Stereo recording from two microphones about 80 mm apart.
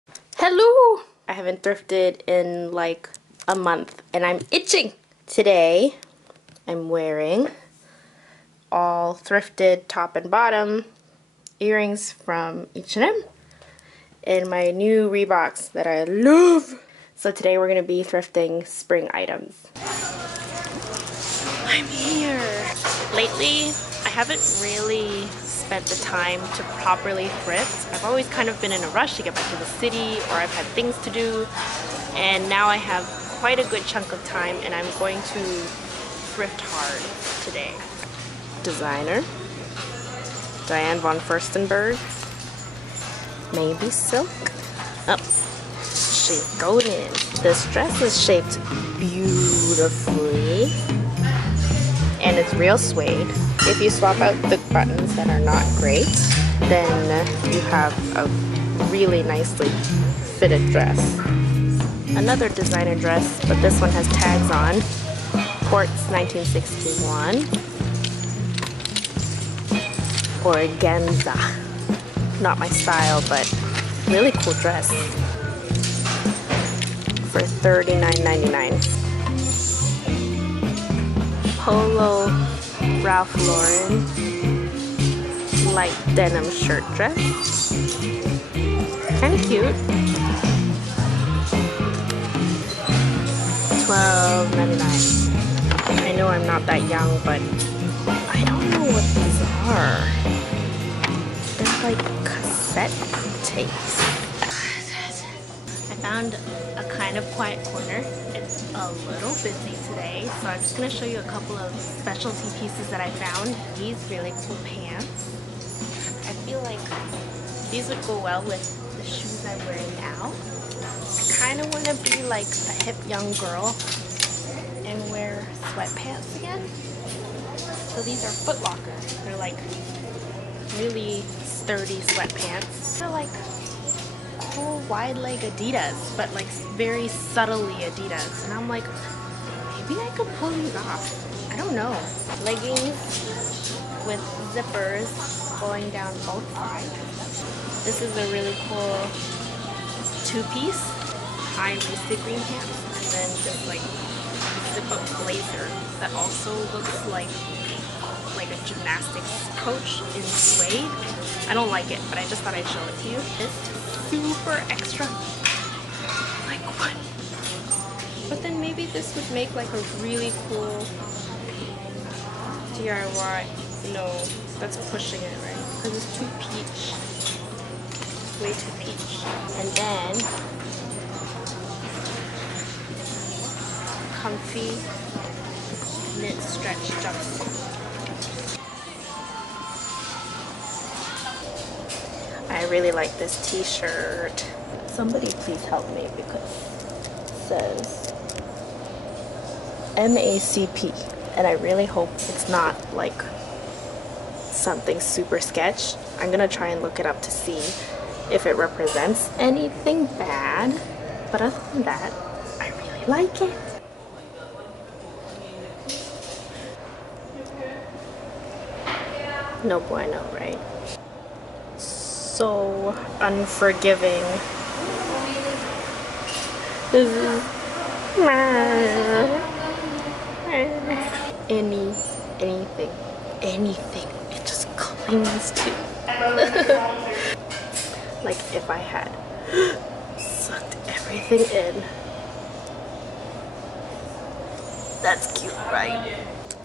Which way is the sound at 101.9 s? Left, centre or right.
Centre.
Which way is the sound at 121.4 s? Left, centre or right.
Centre.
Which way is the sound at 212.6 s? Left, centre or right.
Centre.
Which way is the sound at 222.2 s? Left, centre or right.
Centre.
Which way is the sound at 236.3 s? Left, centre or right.
Centre.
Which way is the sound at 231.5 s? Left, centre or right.
Centre.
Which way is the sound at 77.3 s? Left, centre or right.
Centre.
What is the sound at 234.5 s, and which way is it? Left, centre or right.
Whispering, centre.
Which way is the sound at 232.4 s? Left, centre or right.
Centre.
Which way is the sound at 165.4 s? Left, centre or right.
Left.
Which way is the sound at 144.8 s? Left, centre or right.
Centre.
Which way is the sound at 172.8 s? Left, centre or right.
Centre.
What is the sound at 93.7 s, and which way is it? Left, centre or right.
Music, centre.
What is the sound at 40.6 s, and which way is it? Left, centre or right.
A woman's voice, centre.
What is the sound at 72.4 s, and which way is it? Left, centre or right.
Speech, centre.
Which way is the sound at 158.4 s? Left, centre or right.
Centre.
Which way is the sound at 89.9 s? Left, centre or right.
Centre.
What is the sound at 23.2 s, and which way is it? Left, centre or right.
A woman's voice, centre.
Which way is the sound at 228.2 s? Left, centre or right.
Centre.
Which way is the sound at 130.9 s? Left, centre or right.
Centre.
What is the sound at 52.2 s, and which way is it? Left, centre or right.
Speech, centre.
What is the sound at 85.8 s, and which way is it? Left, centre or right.
Speech, centre.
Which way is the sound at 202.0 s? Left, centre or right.
Centre.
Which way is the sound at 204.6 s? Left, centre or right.
Centre.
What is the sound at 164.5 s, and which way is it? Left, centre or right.
Speech, centre.